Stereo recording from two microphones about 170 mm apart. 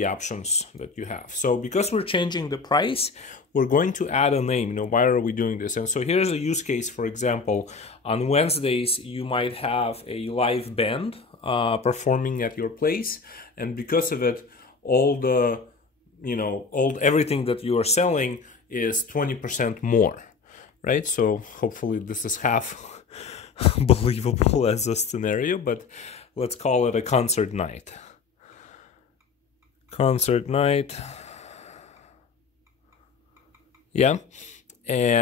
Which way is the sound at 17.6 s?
35° left (ahead or behind).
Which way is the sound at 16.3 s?
55° left (ahead or behind).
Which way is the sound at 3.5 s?
55° left (ahead or behind).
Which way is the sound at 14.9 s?
60° left (ahead or behind).